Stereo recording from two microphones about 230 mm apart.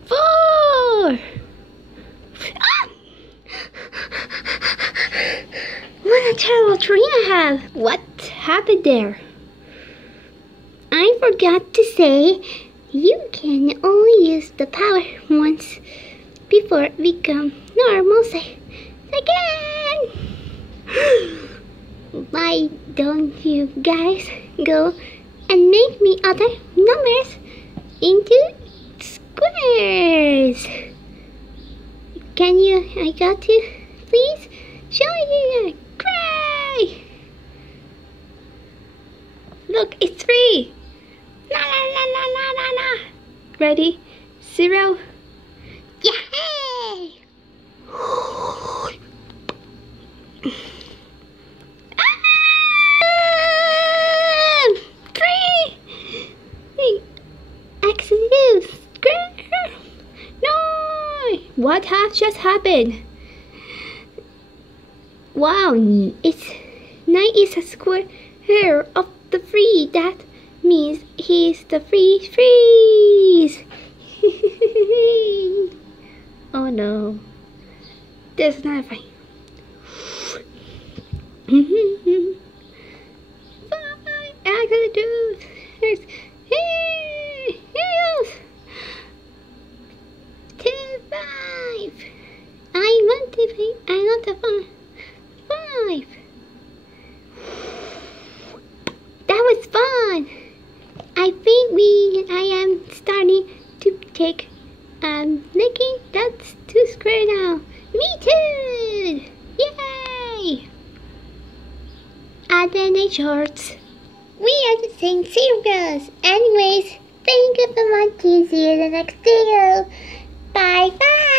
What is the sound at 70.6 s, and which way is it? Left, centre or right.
Child singing, centre.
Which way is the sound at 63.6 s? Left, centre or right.
Centre.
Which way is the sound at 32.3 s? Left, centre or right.
Centre.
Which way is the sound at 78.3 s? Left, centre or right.
Centre.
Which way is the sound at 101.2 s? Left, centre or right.
Centre.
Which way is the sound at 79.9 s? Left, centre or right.
Centre.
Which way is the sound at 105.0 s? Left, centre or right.
Centre.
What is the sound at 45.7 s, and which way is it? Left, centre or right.
Sneeze, centre.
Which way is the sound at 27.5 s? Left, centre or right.
Centre.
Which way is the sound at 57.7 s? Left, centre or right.
Centre.